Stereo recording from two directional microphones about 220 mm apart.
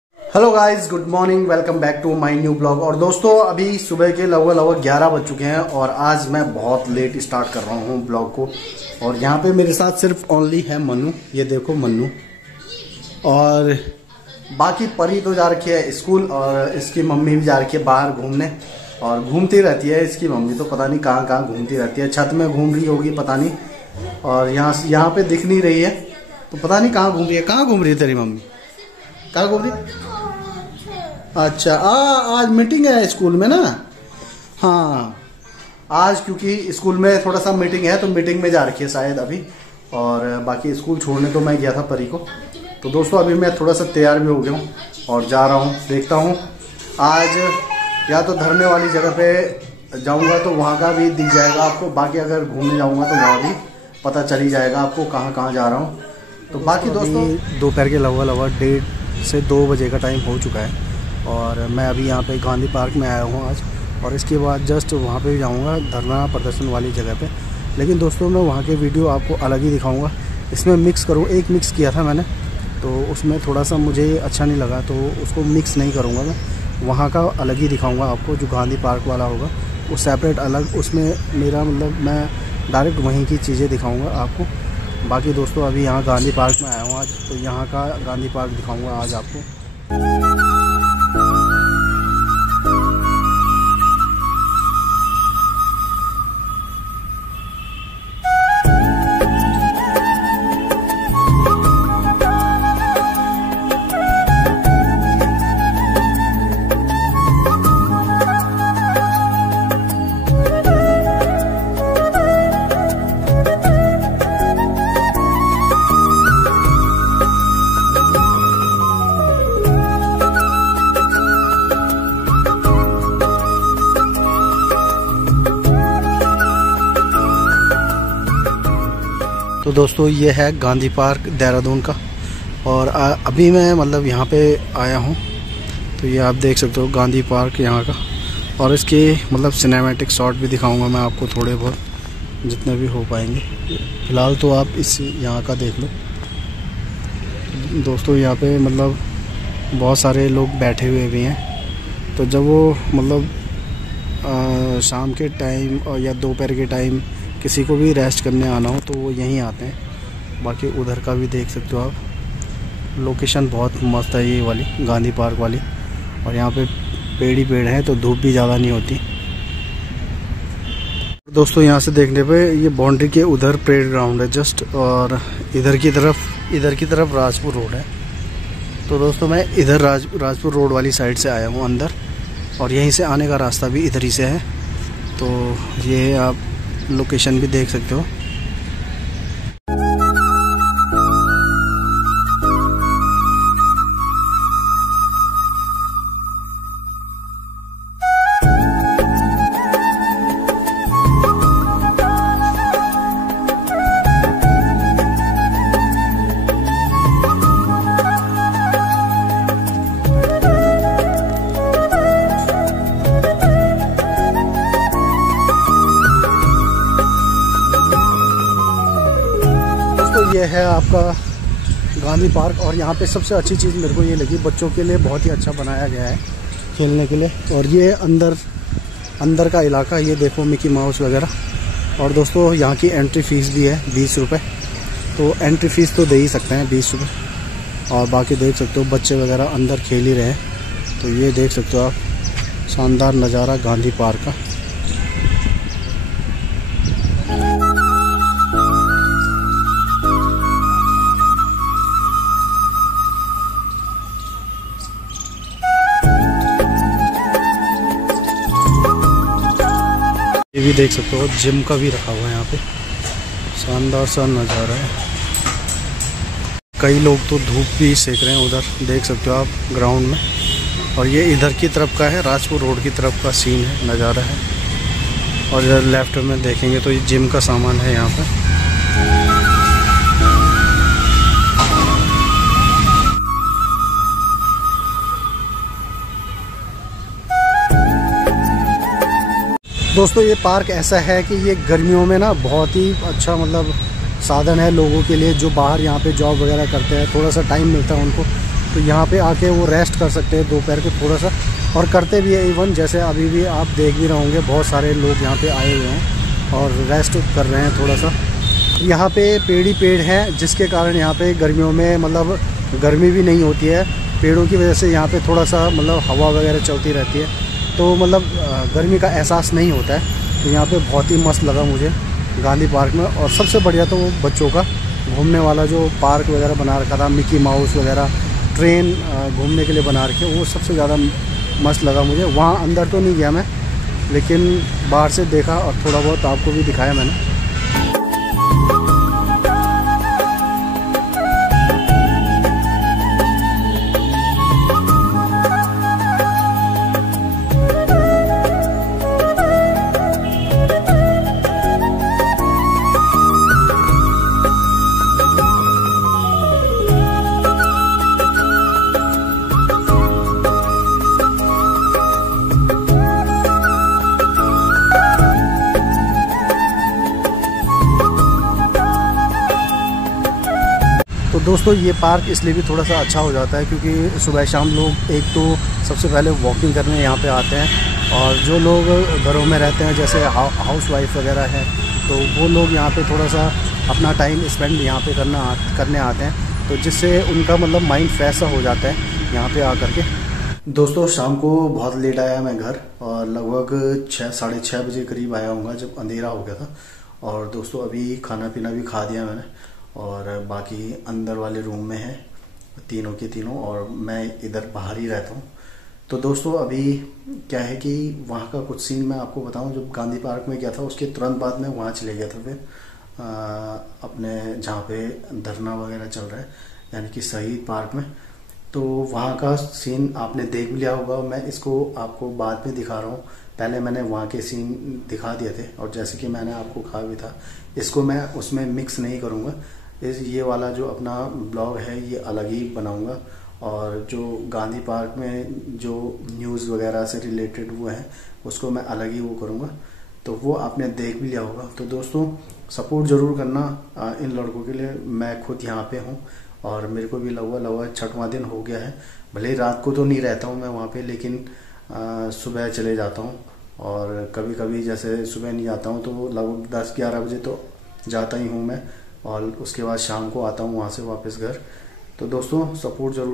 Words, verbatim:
Hello guys, good morning, welcome back to my new blog. और दोस्तों अभी सुबह के लगभग लगभग ग्यारह बज चुके हैं और आज मैं बहुत लेट स्टार्ट कर रहा हूँ ब्लॉग को। और यहाँ पे मेरे साथ सिर्फ ओनली है मन्नू, ये देखो मन्नू, और बाकी परी तो जा रखी है स्कूल और इसकी मम्मी भी जा रखी है बाहर घूमने। और घूमती रहती है इसकी मम्मी, तो पता नहीं कहाँ कहाँ घूमती रहती है, छत में घूम रही होगी पता नहीं, और यहाँ यहाँ पे दिख नहीं रही है तो पता नहीं कहाँ घूम रही है। कहाँ घूम रही है तेरी मम्मी, कहाँ घूम रही है? अच्छा, आ, आज मीटिंग है स्कूल में ना। हाँ आज क्योंकि स्कूल में थोड़ा सा मीटिंग है तो मीटिंग में जा रखी है शायद अभी। और बाकी स्कूल छोड़ने तो मैं गया था परी को। तो दोस्तों अभी मैं थोड़ा सा तैयार भी हो गया हूँ और जा रहा हूँ, देखता हूँ आज या तो धरने वाली जगह पे जाऊँगा तो वहाँ का भी दिख जाएगा आपको, बाकी अगर घूमने जाऊँगा तो वहाँ भी पता चल ही जाएगा आपको कहाँ कहाँ जा रहा हूँ। तो बाकी दोस्तों दोपहर के लगभग लगभग डेढ़ से दो बजे का टाइम हो चुका है और मैं अभी यहाँ पे गांधी पार्क में आया हूँ आज। और इसके बाद जस्ट वहाँ पे जाऊँगा धरना प्रदर्शन वाली जगह पे। लेकिन दोस्तों मैं वहाँ के वीडियो आपको अलग ही दिखाऊँगा, इसमें मिक्स करूँ। एक मिक्स किया था मैंने तो उसमें थोड़ा सा मुझे अच्छा नहीं लगा तो उसको मिक्स नहीं करूँगा मैं, वहाँ का अलग ही दिखाऊँगा आपको। जो गांधी पार्क वाला होगा वो सेपरेट अलग, उसमें मेरा मतलब मैं डायरेक्ट वहीं की चीज़ें दिखाऊँगा आपको। बाकी दोस्तों अभी यहाँ गांधी पार्क में आया हूँ आज, तो यहाँ का गांधी पार्क दिखाऊँगा आज आपको। तो दोस्तों ये है गांधी पार्क देहरादून का। और आ, अभी मैं मतलब यहाँ पे आया हूँ तो ये आप देख सकते हो गांधी पार्क यहाँ का। और इसके मतलब सिनेमैटिक शॉट भी दिखाऊंगा मैं आपको थोड़े बहुत जितने भी हो पाएंगे। फ़िलहाल तो आप इस यहाँ का देख लो दोस्तों। यहाँ पे मतलब बहुत सारे लोग बैठे हुए भी हैं, तो जब वो मतलब आ, शाम के टाइम और या दोपहर के टाइम किसी को भी रेस्ट करने आना हो तो वो यहीं आते हैं। बाकी उधर का भी देख सकते हो आप, लोकेशन बहुत मस्त है ये वाली गांधी पार्क वाली। और यहाँ पे पेड़ ही पेड़ हैं तो धूप भी ज़्यादा नहीं होती। दोस्तों यहाँ से देखने पे ये बाउंड्री के उधर परेड ग्राउंड है जस्ट, और इधर की तरफ इधर की तरफ राजपुर रोड है। तो दोस्तों मैं इधर राज राजपुर रोड वाली साइड से आया हूँ अंदर, और यहीं से आने का रास्ता भी इधर ही से है। तो ये आप लोकेशन भी देख सकते हो। ये है आपका गांधी पार्क। और यहाँ पे सबसे अच्छी चीज़ मेरे को ये लगी, बच्चों के लिए बहुत ही अच्छा बनाया गया है खेलने के लिए। और ये अंदर अंदर का इलाका, ये देखो मिकी माउस वगैरह। और दोस्तों यहाँ की एंट्री फ़ीस भी है बीस रुपये, तो एंट्री फ़ीस तो दे ही सकते हैं बीस रुपये। और बाकी देख सकते हो बच्चे वगैरह अंदर खेल ही रहे हैं। तो ये देख सकते हो आप शानदार नज़ारा गांधी पार्क का। ये भी देख सकते हो जिम का भी रखा हुआ है यहाँ पे, शानदार सा नज़ारा है। कई लोग तो धूप भी सेक रहे हैं, उधर देख सकते हो आप ग्राउंड में। और ये इधर की तरफ का है, राजपुर रोड की तरफ का सीन है, नज़ारा है। और इधर लेफ्ट में देखेंगे तो ये जिम का सामान है यहाँ पर। दोस्तों ये पार्क ऐसा है कि ये गर्मियों में ना बहुत ही अच्छा मतलब साधन है लोगों के लिए जो बाहर यहाँ पे जॉब वगैरह करते हैं, थोड़ा सा टाइम मिलता है उनको, तो यहाँ पे आके वो रेस्ट कर सकते हैं दोपहर को थोड़ा सा, और करते भी है। इवन जैसे अभी भी आप देख भी रहे होंगे बहुत सारे लोग यहाँ पे आए हुए हैं और रेस्ट कर रहे हैं थोड़ा सा। यहाँ पे पेड़ ही पेड़ हैं जिसके कारण यहाँ पे गर्मियों में मतलब गर्मी भी नहीं होती है, पेड़ों की वजह से यहाँ पे थोड़ा सा मतलब हवा वगैरह चलती रहती है, तो मतलब गर्मी का एहसास नहीं होता है। तो यहाँ पे बहुत ही मस्त लगा मुझे गांधी पार्क में। और सबसे बढ़िया तो वो बच्चों का घूमने वाला जो पार्क वगैरह बना रखा था, मिकी माउस वगैरह ट्रेन घूमने के लिए बना रखे, वो सबसे ज़्यादा मस्त लगा मुझे। वहाँ अंदर तो नहीं गया मैं, लेकिन बाहर से देखा और थोड़ा बहुत आपको भी दिखाया मैंने। तो दोस्तों ये पार्क इसलिए भी थोड़ा सा अच्छा हो जाता है क्योंकि सुबह शाम लोग एक तो सबसे पहले वॉकिंग करने यहाँ पे आते हैं, और जो लोग घरों में रहते हैं जैसे हाउस वाइफ वगैरह है तो वो लोग यहाँ पे थोड़ा सा अपना टाइम स्पेंड यहाँ पे करना करने आते हैं, तो जिससे उनका मतलब माइंड फ्रेश हो जाता है यहाँ पे आकर के। दोस्तों शाम को बहुत लेट आया मैं घर, और लगभग छः साढ़े छः बजे करीब आया हूँगा जब अंधेरा हो गया था। और दोस्तों अभी खाना पीना भी खा दिया मैंने, और बाकी अंदर वाले रूम में है तीनों के तीनों, और मैं इधर बाहर ही रहता हूँ। तो दोस्तों अभी क्या है कि वहाँ का कुछ सीन मैं आपको बताऊँ। जब गांधी पार्क में गया था उसके तुरंत बाद में वहाँ चले गया था फिर आ, अपने जहाँ पे धरना वगैरह चल रहा है यानी कि शहीद पार्क में। तो वहाँ का सीन आपने देख लिया होगा, मैं इसको आपको बाद में दिखा रहा हूँ। पहले मैंने वहाँ के सीन दिखा दिए थे, और जैसे कि मैंने आपको कहा भी था इसको मैं उसमें मिक्स नहीं करूँगा। इस ये वाला जो अपना ब्लॉग है ये अलग ही बनाऊंगा, और जो गांधी पार्क में जो न्यूज़ वगैरह से रिलेटेड वो है उसको मैं अलग ही वो करूंगा, तो वो आपने देख भी लिया होगा। तो दोस्तों सपोर्ट ज़रूर करना इन लड़कों के लिए। मैं खुद यहाँ पे हूँ और मेरे को भी लगभग लगभग छठवां दिन हो गया है। भले ही रात को तो नहीं रहता हूँ मैं वहाँ पे, लेकिन आ, सुबह चले जाता हूँ, और कभी कभी जैसे सुबह नहीं जाता हूँ तो लगभग दस ग्यारह बजे तो जाता ही हूँ मैं, और उसके बाद शाम को आता हूँ वहाँ से वापस घर। तो दोस्तों सपोर्ट ज़रूर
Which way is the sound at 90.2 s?
Centre (ahead or behind).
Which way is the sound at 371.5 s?
Centre (ahead or behind).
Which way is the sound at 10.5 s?
25° left (ahead or behind).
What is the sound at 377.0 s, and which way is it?
Speech, 5° left (ahead or behind).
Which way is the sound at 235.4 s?
15° left (ahead or behind).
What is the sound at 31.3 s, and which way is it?
Speech, 20° left (ahead or behind).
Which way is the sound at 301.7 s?
Centre (ahead or behind).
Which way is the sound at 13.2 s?
40° left (ahead or behind).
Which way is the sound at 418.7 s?
Centre (ahead or behind).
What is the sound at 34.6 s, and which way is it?
Speech, 55° left (ahead or behind).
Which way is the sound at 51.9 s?
5° left (ahead or behind).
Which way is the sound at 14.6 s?
5° left (ahead or behind).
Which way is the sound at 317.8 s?
Centre (ahead or behind).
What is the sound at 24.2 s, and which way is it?
A man's voice, 5° left (ahead or behind).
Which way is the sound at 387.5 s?
5° left (ahead or behind).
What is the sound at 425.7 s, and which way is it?
Speech, centre (ahead or behind).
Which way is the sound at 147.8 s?
Centre (ahead or behind).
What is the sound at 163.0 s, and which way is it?
Speech, centre (ahead or behind).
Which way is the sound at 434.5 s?
Centre (ahead or behind).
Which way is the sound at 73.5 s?
Centre (ahead or behind).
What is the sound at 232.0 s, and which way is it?
Speech, 15° left (ahead or behind).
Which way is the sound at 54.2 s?
5° left (ahead or behind).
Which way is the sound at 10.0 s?
50° left (ahead or behind).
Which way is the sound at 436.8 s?
Centre (ahead or behind).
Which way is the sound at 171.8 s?
5° left (ahead or behind).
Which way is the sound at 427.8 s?
Centre (ahead or behind).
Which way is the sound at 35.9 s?
5° left (ahead or behind).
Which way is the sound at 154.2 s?
5° right (ahead or behind).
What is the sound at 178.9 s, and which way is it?
Speech, 5° right (ahead or behind).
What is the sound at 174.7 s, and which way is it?
Speech, 10° right (ahead or behind).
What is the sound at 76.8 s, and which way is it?
Speech, centre (ahead or behind).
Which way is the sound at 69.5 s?
Centre (ahead or behind).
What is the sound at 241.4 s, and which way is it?
Speech, 20° left (ahead or behind).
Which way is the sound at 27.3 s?
40° left (ahead or behind).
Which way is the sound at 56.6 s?
5° left (ahead or behind).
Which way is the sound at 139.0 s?
5° left (ahead or behind).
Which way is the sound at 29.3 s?
20° left (ahead or behind).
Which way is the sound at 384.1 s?
5° left (ahead or behind).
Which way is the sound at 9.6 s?
40° left (ahead or behind).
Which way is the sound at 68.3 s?
5° left (ahead or behind).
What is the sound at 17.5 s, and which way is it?
A man's voice, centre (ahead or behind).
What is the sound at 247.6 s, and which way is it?
Music, centre (ahead or behind).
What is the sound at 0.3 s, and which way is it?
A man's voice, 5° left (ahead or behind).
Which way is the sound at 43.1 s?
5° left (ahead or behind).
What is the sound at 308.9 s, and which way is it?
Speech, centre (ahead or behind).